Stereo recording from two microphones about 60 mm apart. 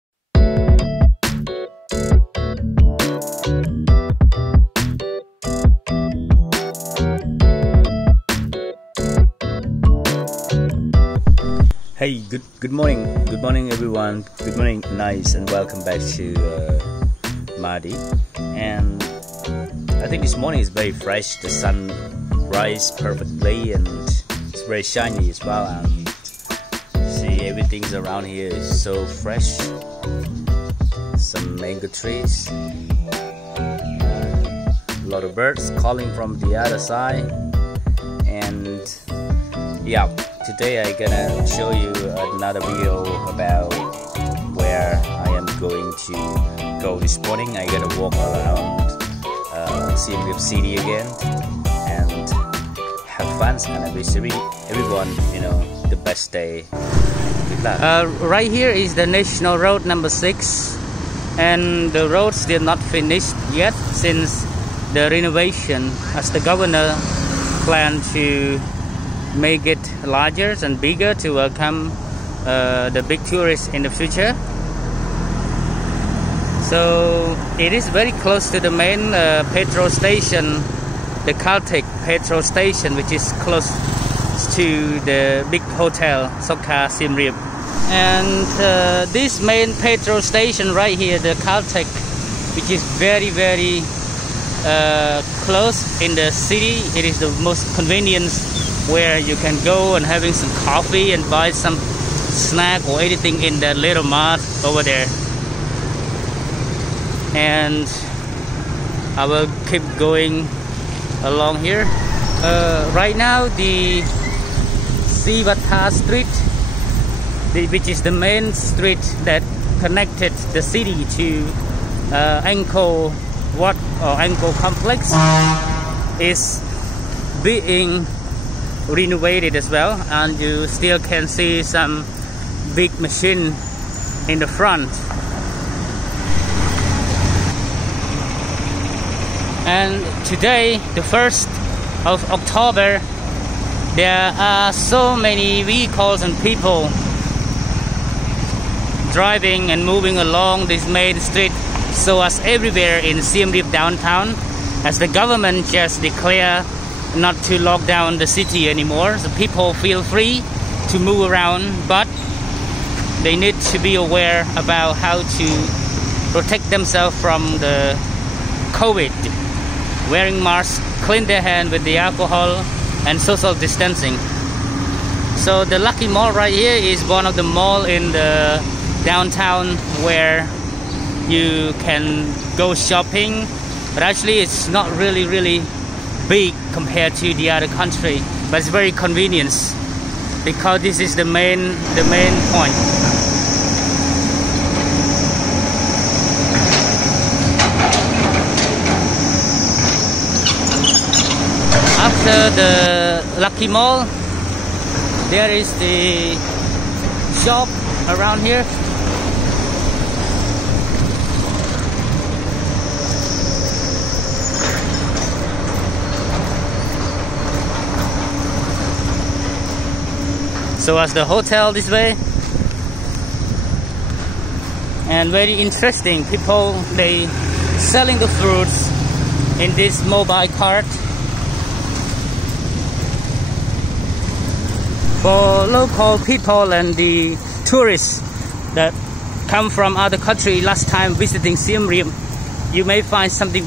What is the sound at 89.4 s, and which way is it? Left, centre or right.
Speech, centre.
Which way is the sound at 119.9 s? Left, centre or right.
Left.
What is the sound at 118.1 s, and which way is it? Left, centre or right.
Speech, left.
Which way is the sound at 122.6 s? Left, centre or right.
Left.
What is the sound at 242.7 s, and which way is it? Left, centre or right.
Speech, left.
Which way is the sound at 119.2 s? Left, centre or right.
Left.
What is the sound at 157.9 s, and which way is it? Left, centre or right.
Speech, centre.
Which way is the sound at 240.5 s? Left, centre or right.
Left.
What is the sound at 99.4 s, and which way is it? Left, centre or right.
Speech, centre.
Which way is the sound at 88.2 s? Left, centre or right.
Left.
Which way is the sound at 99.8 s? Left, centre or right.
Centre.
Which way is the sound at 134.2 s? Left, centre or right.
Left.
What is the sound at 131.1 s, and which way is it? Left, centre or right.
Speech, left.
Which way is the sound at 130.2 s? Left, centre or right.
Left.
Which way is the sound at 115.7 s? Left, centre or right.
Left.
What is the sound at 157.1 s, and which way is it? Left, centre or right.
Speech, left.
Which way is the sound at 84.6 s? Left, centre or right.
Centre.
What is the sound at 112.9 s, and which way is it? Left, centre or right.
Speech, left.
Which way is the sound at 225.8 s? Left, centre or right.
Left.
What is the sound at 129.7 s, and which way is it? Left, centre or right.
Speech, centre.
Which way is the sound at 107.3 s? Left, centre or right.
Left.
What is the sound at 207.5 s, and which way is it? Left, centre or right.
Speech, right.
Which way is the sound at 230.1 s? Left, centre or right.
Left.